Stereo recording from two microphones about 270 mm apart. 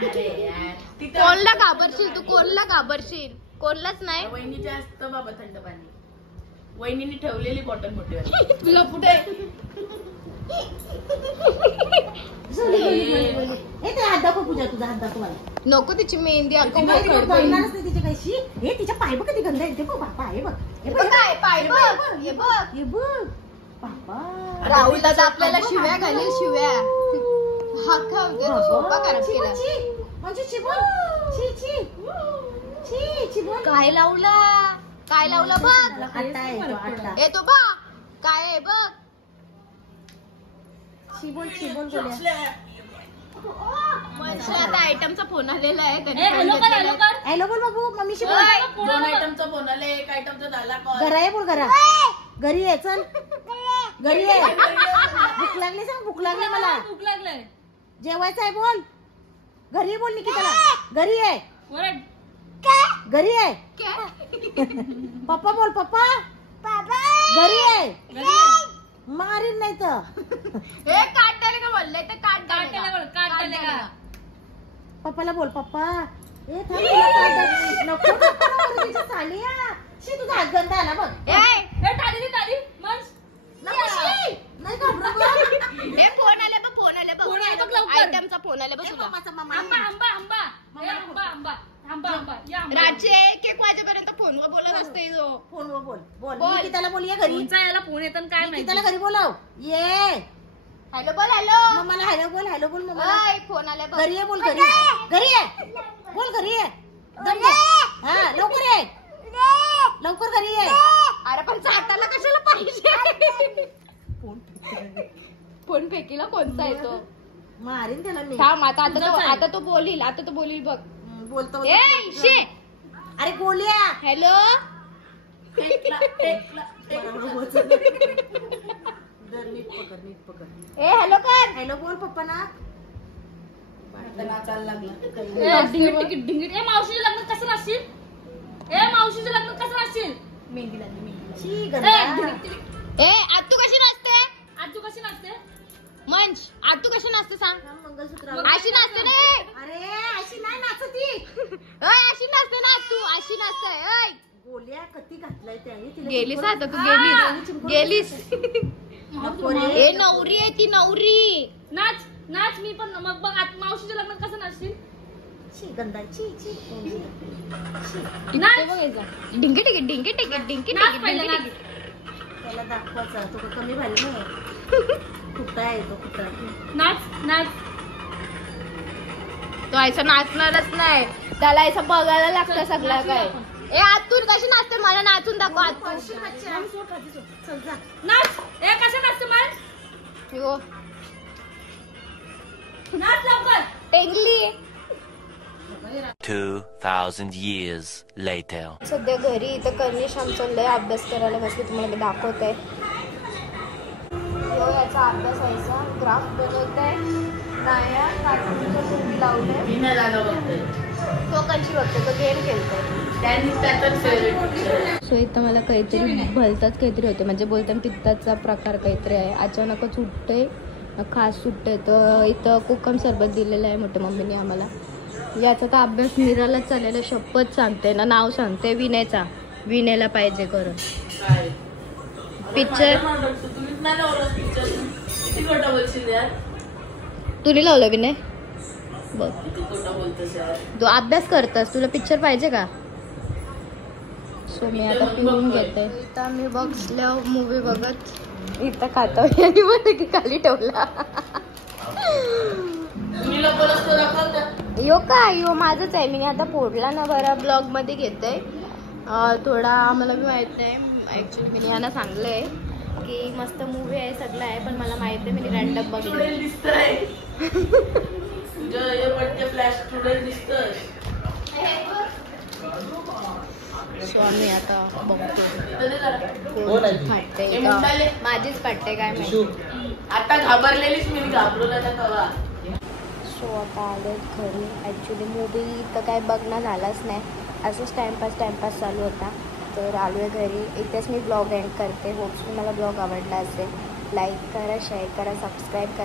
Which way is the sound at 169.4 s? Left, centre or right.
Centre.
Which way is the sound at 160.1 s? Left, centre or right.
Left.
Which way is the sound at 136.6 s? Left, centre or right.
Centre.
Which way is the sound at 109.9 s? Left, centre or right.
Centre.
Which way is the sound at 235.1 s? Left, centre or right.
Left.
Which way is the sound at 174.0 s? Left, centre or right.
Centre.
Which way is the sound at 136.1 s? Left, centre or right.
Centre.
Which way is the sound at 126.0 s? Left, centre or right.
Centre.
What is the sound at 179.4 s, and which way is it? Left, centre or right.
A woman's voice, centre.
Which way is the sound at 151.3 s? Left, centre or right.
Centre.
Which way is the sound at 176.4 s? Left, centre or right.
Centre.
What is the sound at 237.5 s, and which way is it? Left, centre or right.
A woman's voice, centre.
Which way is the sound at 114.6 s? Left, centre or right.
Centre.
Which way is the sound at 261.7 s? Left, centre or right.
Centre.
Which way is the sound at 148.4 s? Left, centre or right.
Centre.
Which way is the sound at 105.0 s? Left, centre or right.
Centre.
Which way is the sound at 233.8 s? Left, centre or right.
Centre.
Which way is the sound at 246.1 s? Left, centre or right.
Centre.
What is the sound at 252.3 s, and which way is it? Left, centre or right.
A woman's voice, centre.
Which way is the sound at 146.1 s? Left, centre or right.
Centre.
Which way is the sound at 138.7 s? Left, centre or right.
Centre.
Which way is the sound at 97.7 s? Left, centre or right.
Right.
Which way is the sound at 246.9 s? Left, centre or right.
Right.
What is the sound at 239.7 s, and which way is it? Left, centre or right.
Speech, centre.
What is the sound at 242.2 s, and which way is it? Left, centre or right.
A woman's voice, centre.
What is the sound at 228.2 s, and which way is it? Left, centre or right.
A woman's voice, centre.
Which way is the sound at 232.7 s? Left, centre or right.
Right.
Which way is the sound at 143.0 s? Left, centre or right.
Centre.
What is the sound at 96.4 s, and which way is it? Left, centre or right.
A woman's voice, centre.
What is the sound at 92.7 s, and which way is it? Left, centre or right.
A woman's voice, left.